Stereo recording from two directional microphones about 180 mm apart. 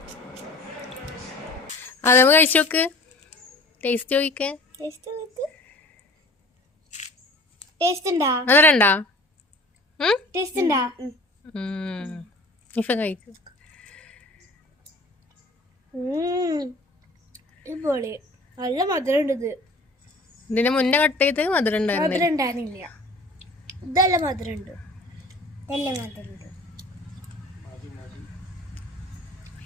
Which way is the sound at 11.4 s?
5° left (ahead or behind).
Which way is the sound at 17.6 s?
15° right (ahead or behind).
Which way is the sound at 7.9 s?
15° right (ahead or behind).